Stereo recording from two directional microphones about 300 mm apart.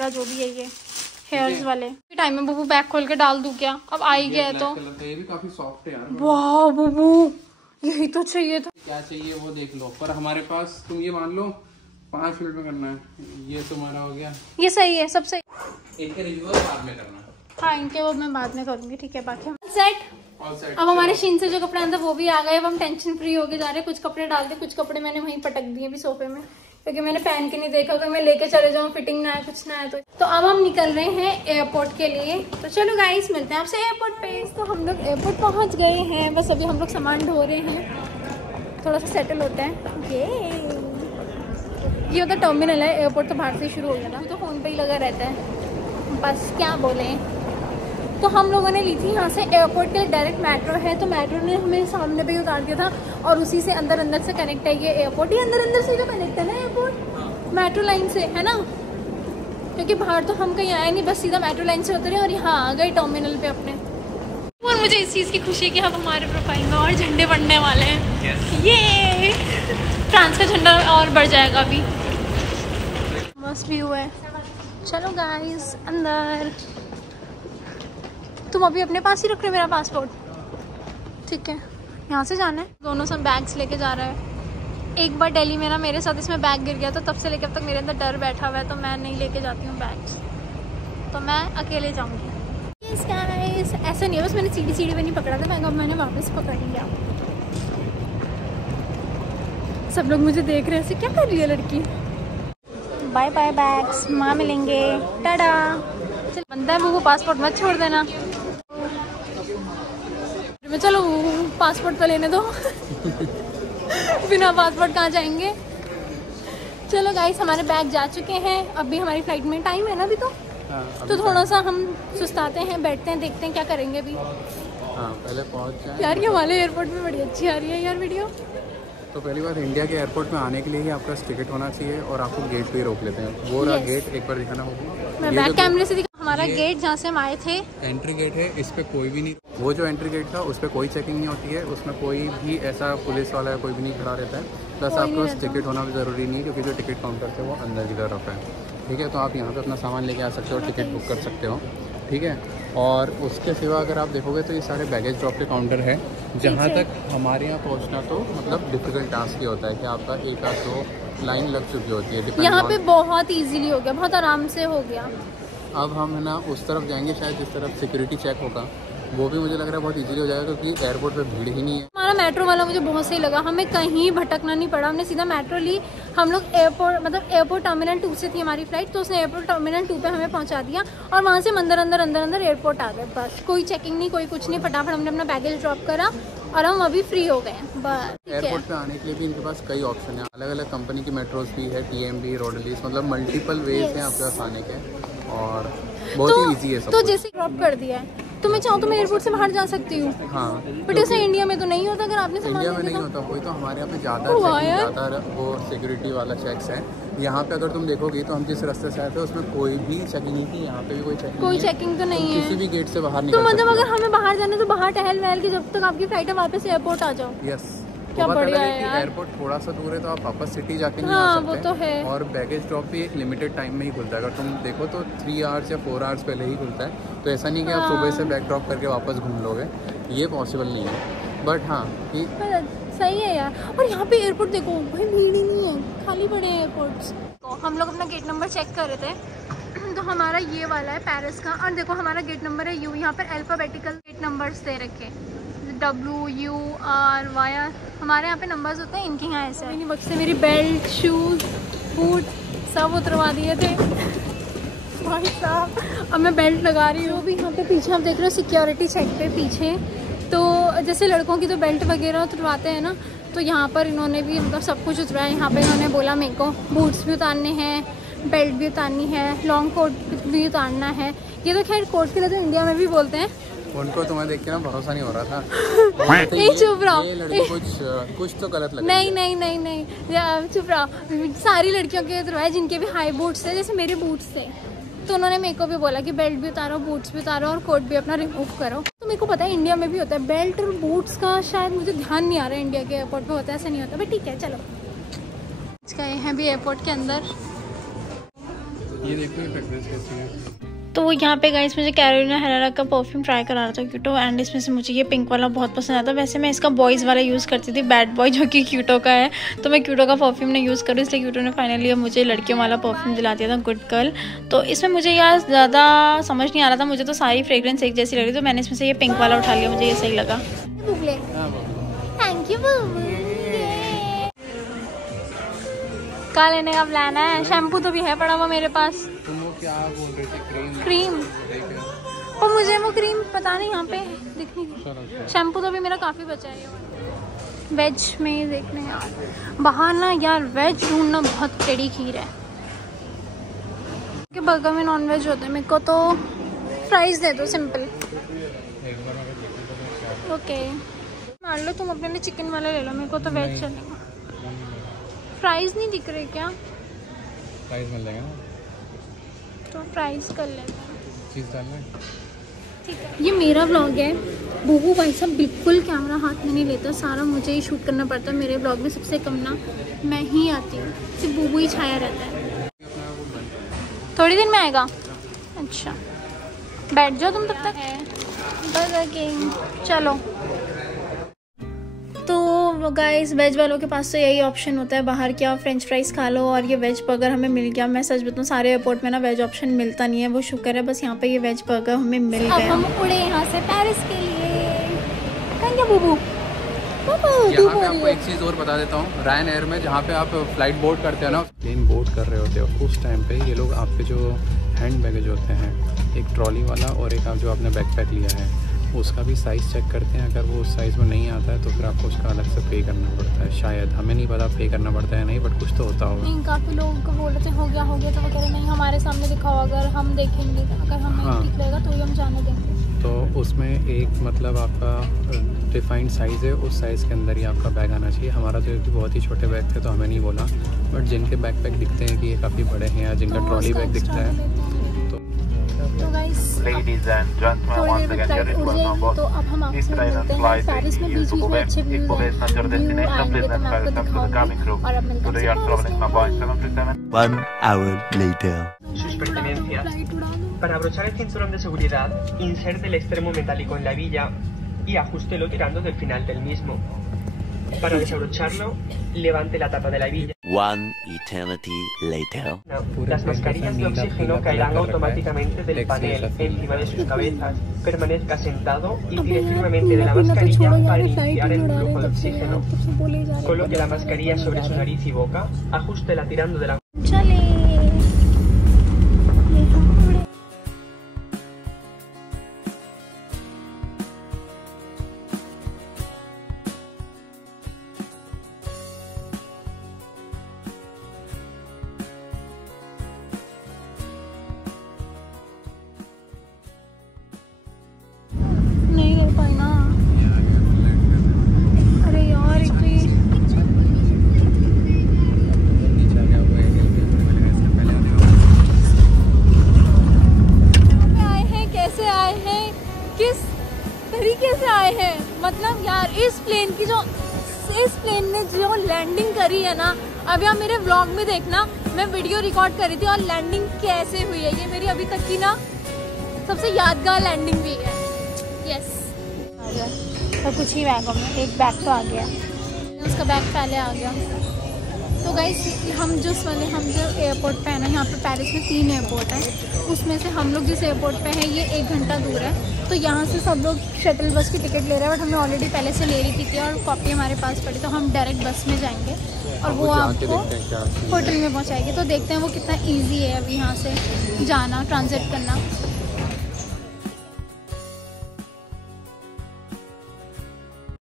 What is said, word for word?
जो भी है ये हेयर्स वाले टाइम में बुबू बैग खोल के डाल दूं क्या? अब आई गया है तो ये भी काफी सॉफ्ट है यार। वाह बुबू यही तो चाहिए था। क्या चाहिए वो देख लो, पर हमारे पास तुम ये मान लो पाँच मिनट में करना है। ये तुम्हारा हो गया, ये सही है सबसे। एक रिव्यू बाद में करना। हाँ इनके वो मैं बाद में करूंगी ठीक है। बाकी सेट अब हमारे शीन से जो कपड़े अंदर वो भी आ गए। अब हम टेंशन फ्री होके जा रहे हैं। कुछ कपड़े डाल दिए, कुछ कपड़े मैंने वहीं पटक दिए भी सोफे में, क्योंकि मैंने पहन के नहीं देखा। अगर मैं लेके चले जाऊँ फिटिंग ना आए कुछ ना आए तो तो अब हम निकल रहे हैं एयरपोर्ट के लिए। तो चलो गाइस मिलते हैं आपसे एयरपोर्ट पे। तो हम लोग एयरपोर्ट पहुँच गए हैं, बस अभी हम लोग सामान ढो रहे हैं, थोड़ा सा सेटल होता है। ये ये तो टर्मिनल है, एयरपोर्ट तो बाहर से ही शुरू हो गया ना, तो फ़ोन पे ही लगा रहता है, बस क्या बोले। तो हम लोगों ने ली थी यहाँ से एयरपोर्ट के लिए डायरेक्ट मेट्रो है, तो मेट्रो ने हमें सामने पे उतार दिया था और उसी से अंदर अंदर से कनेक्ट है ये एयरपोर्ट। ये अंदर अंदर से जो कनेक्ट है ना एयरपोर्ट मेट्रो लाइन से, है ना, क्योंकि बाहर तो हम कहीं आए नहीं, बस सीधा मेट्रो लाइन से उतरे और यहाँ आ गए टर्मिनल पे अपने। और मुझे इस चीज़ की खुशी है कि अब हमारे प्रोफाइल में और झंडे बढ़ने वाले हैं। yes. ये फ्रांस का झंडा और बढ़ जाएगा अभी। मस्त व्यू है। चलो गाइस अंदर। तुम अभी अपने पास ही रख रहे हो मेरा पासपोर्ट? ठीक है, यहाँ से जाना है। दोनों सब बैग्स लेके जा रहे हैं। एक बार दिल्ली में ना मेरे साथ इसमें बैग गिर गया, तो तब से लेकर अब तक मेरे अंदर डर बैठा हुआ है, तो मैं नहीं लेके जाती हूँ बैग्स, तो मैं अकेले जाऊँगी। ऐसा नहीं है, बस मैंने सीढ़ी सीढ़ी पे नहीं पकड़ा था, मैं मैंने वापस पकड़ लिया। सब लोग मुझे देख रहे हैं ऐसे, क्या कर रही है लड़की। बाय बाय बैग्स, माँ मिलेंगे, टाटा। चल बनता है वो पासपोर्ट मत छोड़ देना। मैं चलो पासपोर्ट तो लेने दो। बिना पासपोर्ट कहाँ जाएंगे। चलो गाइस हमारे बैग जा चुके हैं। अभी हमारी फ्लाइट में टाइम है ना अभी तो हाँ, तो थोड़ा सा हम सुस्ताते हैं, बैठते हैं, देखते हैं क्या करेंगे अभी। हाँ, पहले पहुँच जाए। यार ये वाले एयरपोर्ट में बड़ी अच्छी आ रही है यार वीडियो। तो पहली बार इंडिया के एयरपोर्ट में आने के लिए ही आपका टिकट होना चाहिए और आपको गेट पे रोक लेते हैं। वो रहा गेट, एक बार दिखाना होगा। मैं बैक कैमरे से दिखा। हमारा गेट जहाँ से हम आए थे एंट्री गेट है, इस पे कोई भी नहीं। वो जो एंट्री गेट था उस पर कोई चेकिंग नहीं होती है, उसमें कोई भी ऐसा पुलिस वाला कोई भी नहीं खड़ा रहता है। प्लस आपको टिकट होना भी ज़रूरी नहीं है, क्योंकि जो टिकट काउंटर है वो अंदर की तरफ है। ठीक है, तो आप यहाँ पे अपना सामान लेके आ सकते हो और टिकट बुक कर सकते हो। ठीक है, और उसके सिवा अगर आप देखोगे तो ये सारे बैगेज ड्रॉप के काउंटर है। जहाँ तक हमारे यहाँ पहुँचना तो मतलब डिफिकल्ट टास्क ही होता है कि आपका एक आध दो लाइन लग चुकी होती है। यहाँ पे बहुत ईजीली हो गया, बहुत आराम से हो गया। अब हम है ना उस तरफ जाएंगे शायद जिस तरफ सिक्योरिटी चेक होगा, वो भी मुझे लग रहा है बहुत इजीली हो जाएगा, क्योंकि एयरपोर्ट पे भीड़ ही नहीं है। हमारा मेट्रो वाला मुझे बहुत सही लगा, हमें कहीं भटकना नहीं पड़ा। हमने सीधा मेट्रो ली। हम लोग एयरपोर्ट मतलब एयरपोर्ट टर्मिनल टू से थी हमारी फ्लाइट, तो उसने एयरपोर्ट टर्मिनल टू पे हमें पहुंचा दिया और वहाँ से अंदर अंदर अंदर अंदर एयरपोर्ट आ गए। बस कोई चेकिंग नहीं, कोई कुछ नहीं, फटाफट हमने अपना बैगेज ड्रॉप करा और हम अभी फ्री हो गए। बस एयरपोर्ट पे आने के लिए भी इनके पास कई ऑप्शन है। अलग अलग कंपनी की मेट्रोज भी है, टी एम बी, रोडलीज, मतलब मल्टीपल वेज हैं आपके पास आने के और बहुत ही ईजी है सब। तो जैसे ड्रॉप कर दिया है तो मैं चाहूँ तो मैं एयरपोर्ट से बाहर जा सकती हूँ। हाँ, बट ऐसा इंडिया में तो नहीं होता। अगर आपने इंडिया में नहीं होता कोई, तो हमारे यहाँ पे ज़्यादा ज़्यादा वो सिक्योरिटी वाला चेक्स है। यहाँ पे अगर तुम देखोगी तो हम जिस रास्ते से आए थे उसमें कोई भी चेकिंग नहीं थी। यहाँ पे भी कोई चेकिंग कोई चेकिंग तो नहीं है, किसी भी गेट से बाहर नहीं। तो मतलब अगर हमें बाहर जाना तो बाहर टहल वहल के जब तक आपकी फ्लाइट है वापस एयरपोर्ट आ जाओ। यस, क्या बढ़िया है यार। एयरपोर्ट थोड़ा सा दूर है तो आप वापस सिटी जाके नहीं आ सकते। वो तो है। और बैगेज ड्रॉप भी एक लिमिटेड टाइम में ही खुलता है। अगर तुम देखो तो थ्री आवर्स या फोर आवर्स पहले ही खुलता है। तो ऐसा नहीं कि आप सुबह से बैग ड्रॉप करके वापस घूम लोगे, ये पॉसिबल नहीं है। बट हाँ कि सही है यार। और यहाँ पे एयरपोर्ट देखो भाई भीड़ ही नहीं है, खाली पड़े एयरपोर्ट्स। तो हम लोग अपना गेट नंबर चेक कर रहे थे, तो हमारा ये वाला है पेरिस का। और देखो हमारा गेट नंबर है यू। यहाँ पर अल्फाबेटिकल गेट नंबर्स दे रखे, W you R Y are हमारे यहाँ पे नंबर्स होते हैं, इनके यहाँ ऐसे है। वक्त से मेरी बेल्ट, शूज़, बूट सब उतरवा दिए थे भाई साहब। अब मैं बेल्ट लगा रही हूँ। भी यहाँ पे पीछे आप देख रहे हो सिक्योरिटी चेक पे पीछे, तो जैसे लड़कों की तो बेल्ट वगैरह उतरवाते हैं ना, तो यहाँ पर इन्होंने भी मतलब सब कुछ उतराया। यहाँ पे इन्होंने बोला मेरे को बूट्स भी उतारने हैं, बेल्ट भी उतारनी है, लॉन्ग कोट भी उतारना है। ये तो खैर कोट के लिए तो इंडिया में भी बोलते हैं। उनको तुम्हें देख के ना भरोसा नहीं हो रहा था। नहीं चुप रहो, ये लड़की कुछ कुछ तो गलत लग रही है। नहीं नहीं नहीं नहीं चुप रहो। सारी लड़कियों के उतरवाए जिनके भी हाई बूट्स थे, जैसे मेरे बूट्स थे, तो उन्होंने मेरे को भी बोला कि बेल्ट भी उतारो, बूट्स भी उतारो और कोट भी अपना रिमूव करो। तो मेरे को पता है इंडिया में भी होता है बेल्ट और बूट्स का, शायद मुझे ध्यान नहीं आ रहा है इंडिया के एयरपोर्ट पे होता है, ऐसा नहीं होता। बट ठीक है चलो। गए हैं अभी एयरपोर्ट के अंदर। ये देखो ये फ्रेग्रेंस कैसी है। तो यहाँ पे गाइस मुझे कैरोलिना हेरेरा का परफ्यूम ट्राई करा रहा था क्यूटो, एंड इसमें से मुझे ये पिंक वाला बहुत पसंद आता। वैसे मैं इसका बॉयज़ वाला यूज़ करती थी, बैड बॉय, जो कि क्यूटो का है, तो मैं क्यूटो का परफ्यूम नहीं यूज़ करूँ, इसलिए क्यूटो ने फाइनली मुझे लड़कियों वाला परफ्यूम दिला दिया था, गुड गर्ल। तो इसमें मुझे यार ज़्यादा समझ नहीं आ रहा था, मुझे तो सारी फ्रेग्रेंस एक जैसी लग रही, तो मैंने इसमें से ये पिंक वाला उठा लिया, मुझे ये सही लगा। Thank you. क्या लेने का प्लान है? शैम्पू तो भी है पड़ा हुआ मेरे पास। तुम वो क्या बोल रही थी? क्रीम। क्रीम और मुझे वो क्रीम पता नहीं यहाँ पे दिखनी थी। शैम्पू तो भी मेरा काफ़ी बचा है। वेज में देखने यार बाहर ना यार वेज ढूंढना बहुत टेढ़ी खीर है कि बर्गर में नॉन वेज होते हैं। मेरे को तो फ्राइज दे दो सिंपल। ओके मान लो तुम अपने लिए चिकन वाला ले लो, मेरे को तो वेज चलेगा। फ्राइज नहीं दिख रहे क्या? फ्राइज मिल जाएगा ना, तो फ्राइज कर लेते हैं। चीज़ डालना है, ठीक है। ये मेरा व्लॉग है। बूबू भाई साहब बिल्कुल कैमरा हाथ में नहीं लेता, सारा मुझे ही शूट करना पड़ता है। मेरे व्लॉग में सबसे कम ना मैं ही आती हूँ, सिर्फ बूबू ही छाया रहता है। थोड़ी देर में आएगा? अच्छा बैठ जाओ तुम तब तक। बर्गर किंग चलो। तो गाइस वेज वालों के पास तो यही ऑप्शन होता है, बाहर क्या फ्रेंच फ्राइज़ खा लो, और ये वेज बर्गर हमें मिल गया। मैं सच बताऊँ सारे एयरपोर्ट में ना वेज ऑप्शन मिलता नहीं है, वो शुक्र है बस यहाँ पे ये वेज बर्गर हमें मिल गया। अब हम उड़े यहाँ से पेरिस के लिए। कहाँ बूबू? यहाँ पे आपको एक चीज़ और बता देता हूँ, रायन एयर में जहाँ पे आप फ्लाइट बोर्ड करते हो ना, प्लेन बोर्ड कर रहे होते हो, उस टाइम पे ये लोग आपके जो हैंड बैगेज होते हैं, एक ट्रॉली वाला और एक आप जो आपने बैकपैक लिया है, उसका भी साइज़ चेक करते हैं। अगर वो उस साइज़ में नहीं आता है तो फिर आपको उसका अलग से पे करना पड़ता है। शायद हमें नहीं पता पे करना पड़ता है नहीं, बट कुछ तो होता होगा। नहीं काफ़ी लोगों को बोल रहे थे हो गया हो गया, तो वो कह रहे नहीं हमारे सामने दिखाओ, अगर हम देखेंगे अगर हमें हाँ। ठीक लगेगा तो ही हम जाने देंगे। तो उसमें एक मतलब आपका डिफाइंड साइज़ है, उस साइज़ के अंदर ही आपका बैग आना चाहिए। हमारा तो एक बहुत ही छोटे बैग थे तो हमें नहीं बोला, बट जिनके बैक पैक दिखते हैं कि ये काफ़ी बड़े हैं या जिनका ट्रॉली बैग दिखता है तो guys ladies and gentleman once again here is welcome तो अब हम आपसे मिलते हैं पेरिस में बीच बीच में अच्छे व्यूज हैं और अब मिलते हैं one hour later. Sus pertenencias. Para abrochar el cinturón de seguridad, inserte el extremo metálico en la hebilla y ajústelo tirando del final del mismo. Para desabrocharlo, levante la tapa de la hebilla. One eternity later. Las mascarillas de oxígeno caerán automáticamente del panel encima de sus cabezas. Permanezca sentado y tire firmemente de la mascarilla para iniciar el flujo de oxígeno. Coloque la mascarilla sobre su nariz y boca. Ajústela tirando de la... मतलब यार इस plane की जो इस plane ने जो landing करी है ना, अभी आप मेरे व्लॉग में देखना, मैं वीडियो रिकॉर्ड करी थी और लैंडिंग कैसे हुई है, ये मेरी अभी तक की ना सबसे यादगार लैंडिंग भी है। यस तो कुछ ही बैगों में एक बैग तो आ गया, उसका बैग पहले आ गया। तो गाइस हम जिस वाले हम जो एयरपोर्ट पे है ना, यहाँ पे पेरिस में तीन एयरपोर्ट है, उसमें से हम लोग जिस एयरपोर्ट पे हैं ये एक घंटा दूर है। तो यहाँ से सब लोग शटल बस की टिकट ले रहे हैं, बट हमने ऑलरेडी पहले से ले रखी थी और कॉपी हमारे पास पड़ी, तो हम डायरेक्ट बस में जाएंगे और वो आपको होटल में पहुँचाएगी। तो देखते हैं वो कितना ईजी है अभी यहाँ से जाना, ट्रांजिट करना।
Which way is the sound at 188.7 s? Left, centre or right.
Centre.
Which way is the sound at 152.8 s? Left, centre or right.
Centre.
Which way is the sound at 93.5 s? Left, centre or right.
Centre.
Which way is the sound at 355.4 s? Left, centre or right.
Centre.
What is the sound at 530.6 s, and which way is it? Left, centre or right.
Speech, centre.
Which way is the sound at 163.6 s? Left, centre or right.
Centre.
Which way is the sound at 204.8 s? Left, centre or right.
Centre.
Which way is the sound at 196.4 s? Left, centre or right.
Centre.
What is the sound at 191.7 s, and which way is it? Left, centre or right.
Speech, centre.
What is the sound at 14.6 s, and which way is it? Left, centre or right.
A woman's voice, centre.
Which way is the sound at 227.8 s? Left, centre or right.
Centre.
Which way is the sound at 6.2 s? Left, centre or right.
Centre.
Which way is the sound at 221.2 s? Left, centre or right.
Centre.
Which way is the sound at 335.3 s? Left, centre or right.
Centre.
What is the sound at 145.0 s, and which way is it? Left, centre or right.
Speech, centre.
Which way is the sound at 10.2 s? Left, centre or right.
Left.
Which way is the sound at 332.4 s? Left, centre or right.
Centre.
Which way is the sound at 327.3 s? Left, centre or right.
Centre.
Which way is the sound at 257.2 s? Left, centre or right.
Centre.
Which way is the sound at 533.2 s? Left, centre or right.
Centre.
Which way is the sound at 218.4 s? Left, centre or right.
Centre.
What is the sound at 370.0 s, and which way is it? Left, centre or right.
A woman's voice, centre.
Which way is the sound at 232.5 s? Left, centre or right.
Centre.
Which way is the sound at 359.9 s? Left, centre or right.
Centre.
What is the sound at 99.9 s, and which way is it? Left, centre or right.
A woman's voice, centre.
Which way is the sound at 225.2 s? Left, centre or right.
Centre.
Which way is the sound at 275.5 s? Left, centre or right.
Centre.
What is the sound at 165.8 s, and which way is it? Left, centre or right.
Speech, centre.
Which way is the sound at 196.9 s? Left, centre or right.
Centre.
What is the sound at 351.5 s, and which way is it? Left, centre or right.
A woman's voice, centre.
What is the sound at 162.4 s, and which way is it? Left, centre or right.
Speech, centre.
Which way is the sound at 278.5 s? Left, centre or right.
Centre.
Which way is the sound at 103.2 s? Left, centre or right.
Centre.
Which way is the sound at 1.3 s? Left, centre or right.
Centre.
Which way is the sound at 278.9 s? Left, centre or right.
Centre.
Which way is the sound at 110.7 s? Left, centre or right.
Centre.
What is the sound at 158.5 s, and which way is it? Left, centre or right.
Speech, centre.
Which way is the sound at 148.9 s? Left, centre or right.
Centre.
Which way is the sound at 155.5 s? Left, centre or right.
Right.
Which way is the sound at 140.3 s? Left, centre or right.
Centre.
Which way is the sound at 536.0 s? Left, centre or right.
Centre.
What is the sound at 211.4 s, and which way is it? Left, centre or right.
A woman's voice, centre.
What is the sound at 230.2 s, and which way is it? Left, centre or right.
Speech, centre.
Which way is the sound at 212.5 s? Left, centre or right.
Centre.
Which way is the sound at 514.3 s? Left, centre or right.
Centre.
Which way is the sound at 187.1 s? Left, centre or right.
Centre.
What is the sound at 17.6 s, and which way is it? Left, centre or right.
A woman's voice, centre.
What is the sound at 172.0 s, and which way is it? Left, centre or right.
A woman's voice, centre.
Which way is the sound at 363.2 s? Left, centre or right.
Centre.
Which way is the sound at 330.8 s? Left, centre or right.
Centre.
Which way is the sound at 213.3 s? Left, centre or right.
Centre.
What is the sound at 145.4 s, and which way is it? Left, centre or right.
Speech, centre.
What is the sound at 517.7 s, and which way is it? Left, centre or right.
Speech, centre.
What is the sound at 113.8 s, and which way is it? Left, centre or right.
A woman's voice, centre.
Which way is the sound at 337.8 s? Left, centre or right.
Centre.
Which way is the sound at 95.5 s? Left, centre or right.
Centre.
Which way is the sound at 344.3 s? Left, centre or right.
Centre.